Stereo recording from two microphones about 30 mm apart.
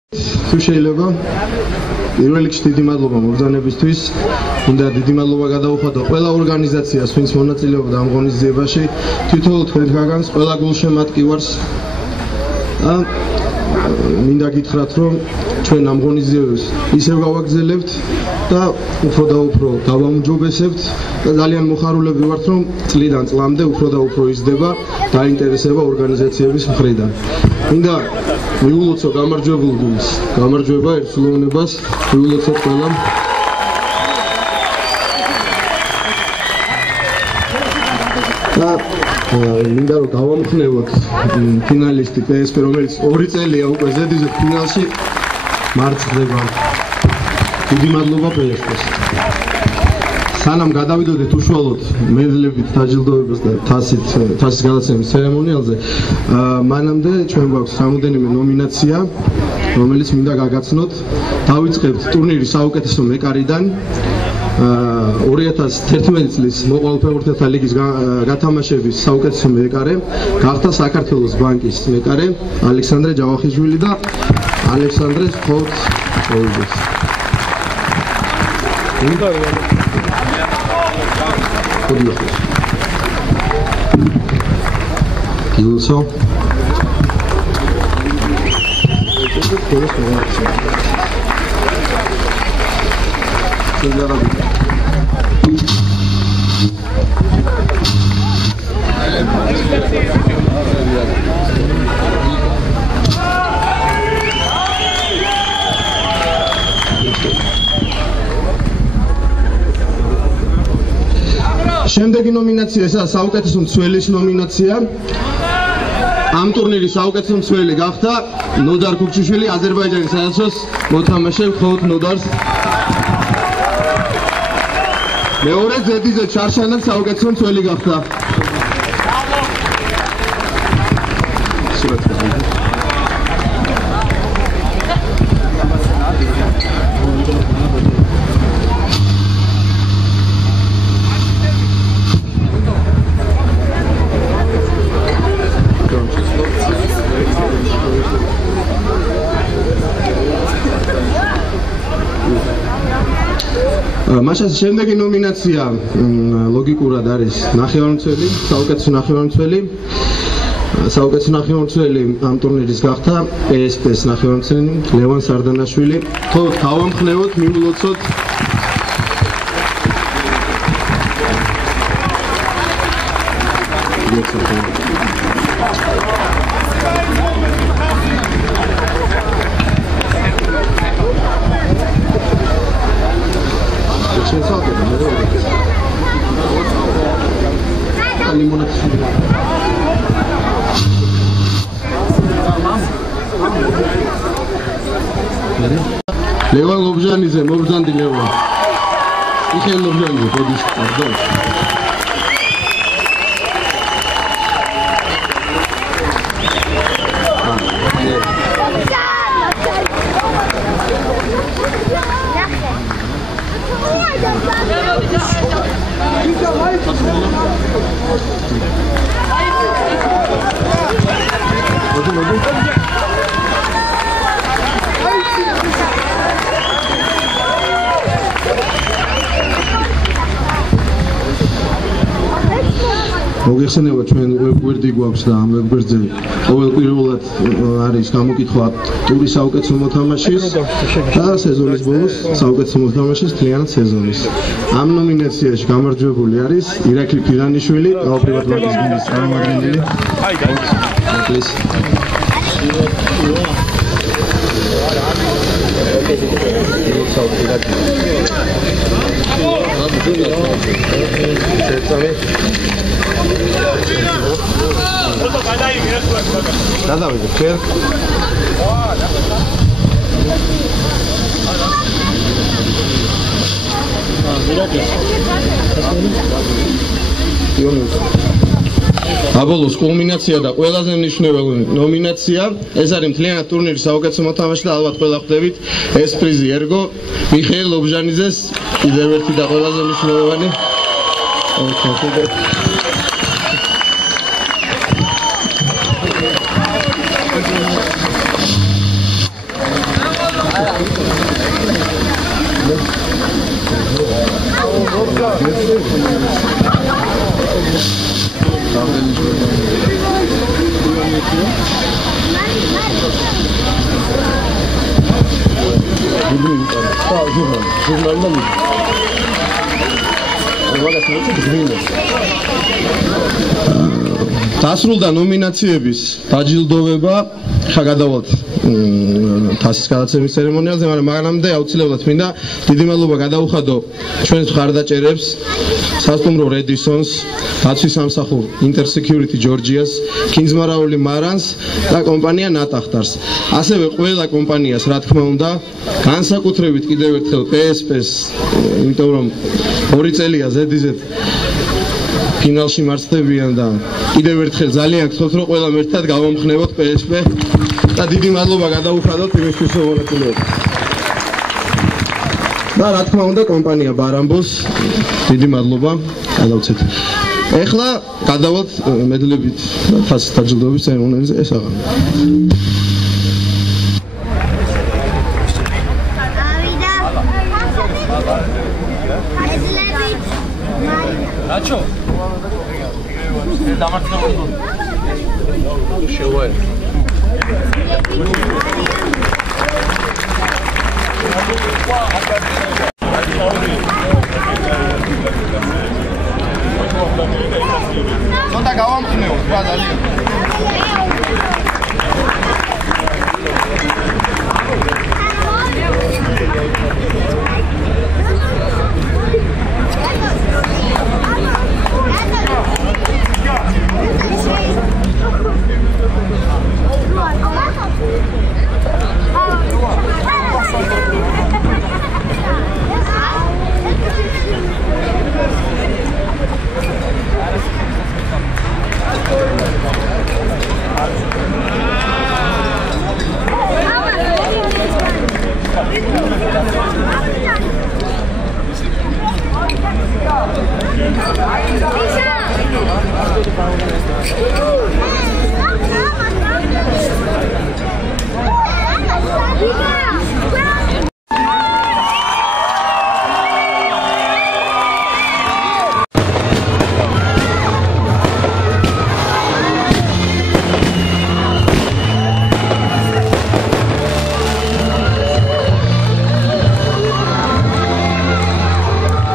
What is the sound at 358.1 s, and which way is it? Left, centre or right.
Speech, right.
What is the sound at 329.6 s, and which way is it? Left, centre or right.
A man's voice, right.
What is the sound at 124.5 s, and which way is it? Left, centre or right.
Applause, left.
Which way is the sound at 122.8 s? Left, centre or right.
Left.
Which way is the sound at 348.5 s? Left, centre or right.
Centre.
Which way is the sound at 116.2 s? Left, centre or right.
Centre.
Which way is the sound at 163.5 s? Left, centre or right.
Centre.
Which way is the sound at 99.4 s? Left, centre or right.
Centre.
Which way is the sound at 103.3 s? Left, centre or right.
Left.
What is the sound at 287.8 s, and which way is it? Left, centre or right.
A man's voice, right.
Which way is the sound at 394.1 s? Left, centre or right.
Left.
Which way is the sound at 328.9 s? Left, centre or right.
Right.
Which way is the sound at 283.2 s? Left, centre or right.
Centre.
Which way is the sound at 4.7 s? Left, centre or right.
Centre.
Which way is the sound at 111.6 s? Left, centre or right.
Centre.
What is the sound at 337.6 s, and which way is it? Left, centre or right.
A man's voice, right.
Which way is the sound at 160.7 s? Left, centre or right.
Centre.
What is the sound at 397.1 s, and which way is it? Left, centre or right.
Speech, left.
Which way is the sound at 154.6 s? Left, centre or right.
Centre.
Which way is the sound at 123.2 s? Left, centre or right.
Left.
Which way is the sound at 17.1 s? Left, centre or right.
Centre.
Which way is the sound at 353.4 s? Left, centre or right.
Right.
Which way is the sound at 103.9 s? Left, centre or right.
Left.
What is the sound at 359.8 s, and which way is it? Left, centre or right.
A man's voice, centre.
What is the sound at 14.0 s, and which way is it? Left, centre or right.
A man's voice, centre.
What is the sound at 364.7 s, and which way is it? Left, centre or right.
A man's voice, centre.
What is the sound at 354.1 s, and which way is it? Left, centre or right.
Speech, centre.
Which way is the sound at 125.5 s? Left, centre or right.
Left.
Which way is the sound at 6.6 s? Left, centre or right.
Centre.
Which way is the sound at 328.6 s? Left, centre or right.
Centre.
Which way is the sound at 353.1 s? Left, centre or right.
Centre.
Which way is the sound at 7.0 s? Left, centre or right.
Centre.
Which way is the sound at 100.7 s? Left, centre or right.
Centre.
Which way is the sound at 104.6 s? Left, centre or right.
Left.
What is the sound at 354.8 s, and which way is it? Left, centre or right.
A man's voice, centre.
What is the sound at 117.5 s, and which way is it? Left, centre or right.
A man's voice, centre.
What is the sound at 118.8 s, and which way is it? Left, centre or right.
A man's voice, centre.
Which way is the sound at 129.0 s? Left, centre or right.
Centre.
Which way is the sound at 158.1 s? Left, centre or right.
Centre.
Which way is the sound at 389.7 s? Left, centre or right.
Left.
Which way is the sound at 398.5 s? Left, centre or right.
Centre.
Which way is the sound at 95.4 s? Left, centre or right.
Centre.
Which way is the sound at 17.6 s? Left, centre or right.
Centre.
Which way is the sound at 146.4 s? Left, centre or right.
Left.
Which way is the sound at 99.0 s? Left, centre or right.
Centre.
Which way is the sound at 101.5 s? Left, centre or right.
Centre.